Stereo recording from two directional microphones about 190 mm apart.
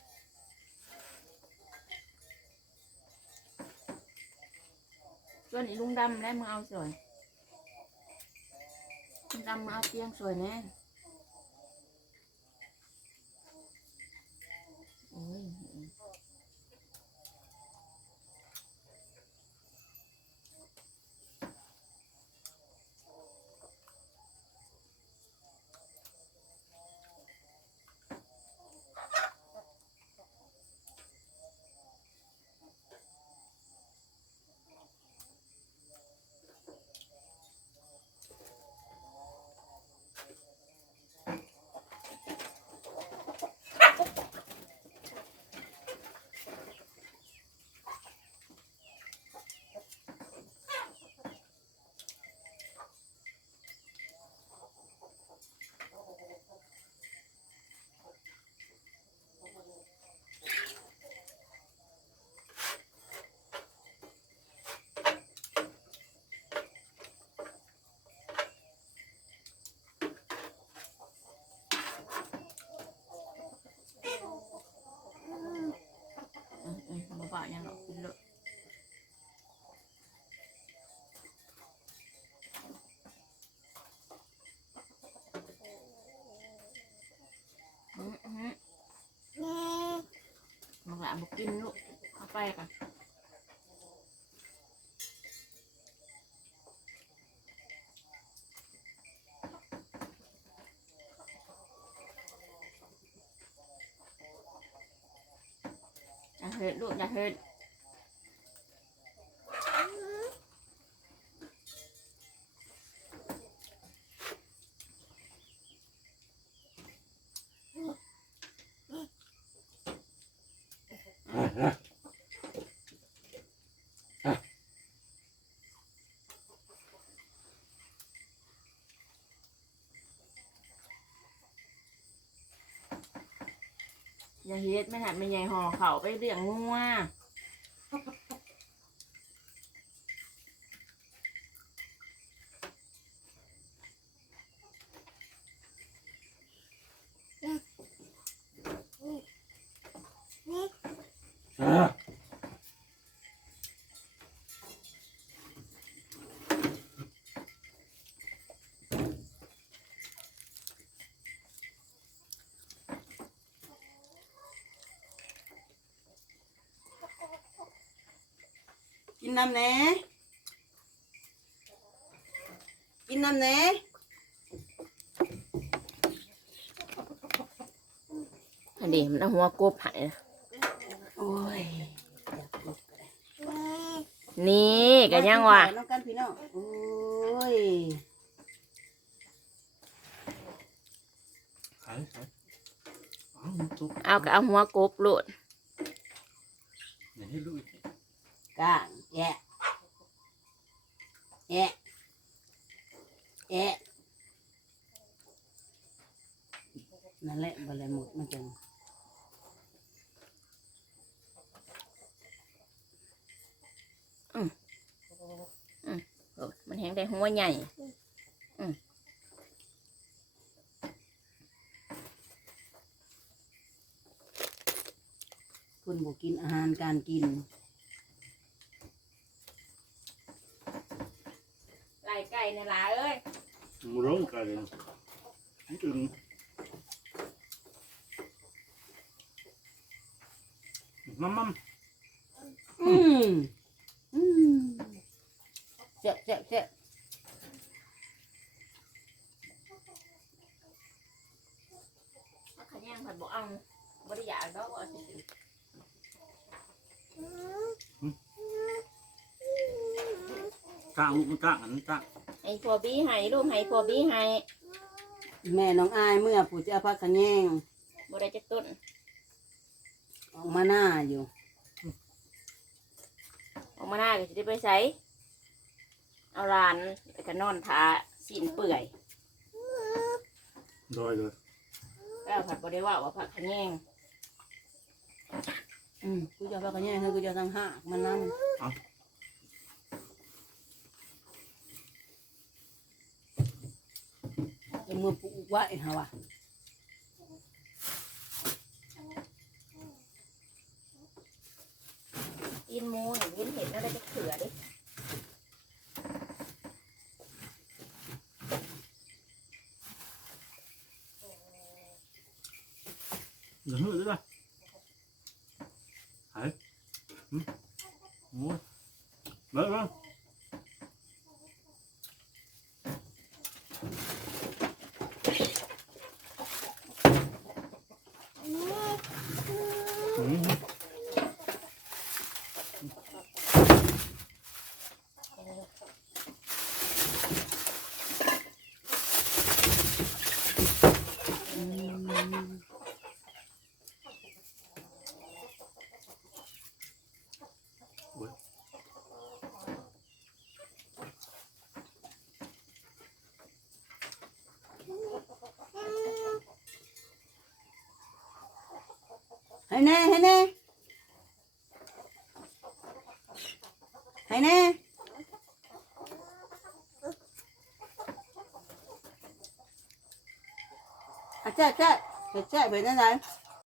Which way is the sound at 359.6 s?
15° left (ahead or behind).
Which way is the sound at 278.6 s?
30° left (ahead or behind).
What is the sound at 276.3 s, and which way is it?
Speech, 10° left (ahead or behind).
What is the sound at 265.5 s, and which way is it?
Speech, 15° left (ahead or behind).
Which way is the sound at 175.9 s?
30° right (ahead or behind).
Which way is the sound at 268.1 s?
35° right (ahead or behind).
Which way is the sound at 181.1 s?
10° left (ahead or behind).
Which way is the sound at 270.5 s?
15° left (ahead or behind).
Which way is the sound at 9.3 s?
10° left (ahead or behind).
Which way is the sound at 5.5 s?
15° left (ahead or behind).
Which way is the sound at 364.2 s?
5° left (ahead or behind).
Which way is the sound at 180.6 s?
15° right (ahead or behind).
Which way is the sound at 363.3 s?
30° left (ahead or behind).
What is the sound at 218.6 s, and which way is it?
Cricket, 10° right (ahead or behind).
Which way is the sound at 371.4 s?
15° left (ahead or behind).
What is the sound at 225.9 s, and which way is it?
Cricket, 10° left (ahead or behind).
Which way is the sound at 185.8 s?
15° left (ahead or behind).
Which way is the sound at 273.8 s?
10° left (ahead or behind).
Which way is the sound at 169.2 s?
15° left (ahead or behind).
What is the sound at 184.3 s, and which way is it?
Speech, 10° right (ahead or behind).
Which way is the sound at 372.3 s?
15° left (ahead or behind).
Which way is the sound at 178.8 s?
20° right (ahead or behind).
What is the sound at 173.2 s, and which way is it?
Speech, 20° left (ahead or behind).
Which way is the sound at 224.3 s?
15° right (ahead or behind).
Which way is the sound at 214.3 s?
10° right (ahead or behind).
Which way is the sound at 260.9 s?
15° right (ahead or behind).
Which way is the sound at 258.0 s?
15° right (ahead or behind).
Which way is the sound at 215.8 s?
5° right (ahead or behind).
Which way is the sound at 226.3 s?
10° left (ahead or behind).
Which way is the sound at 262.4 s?
35° right (ahead or behind).